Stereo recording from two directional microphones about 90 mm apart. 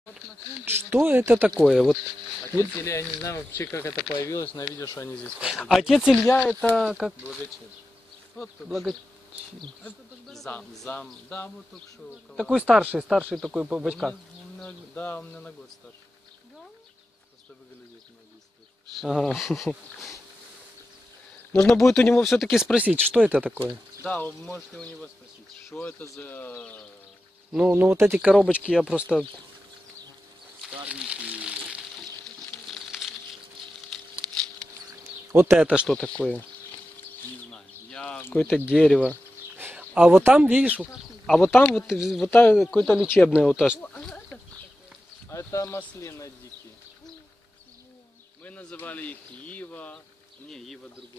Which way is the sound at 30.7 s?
15° right (ahead or behind).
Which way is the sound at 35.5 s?
10° right (ahead or behind).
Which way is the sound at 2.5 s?
30° left (ahead or behind).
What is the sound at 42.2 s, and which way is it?
Speech, 25° left (ahead or behind).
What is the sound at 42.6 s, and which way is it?
Speech, centre (ahead or behind).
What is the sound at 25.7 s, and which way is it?
Speech, 25° left (ahead or behind).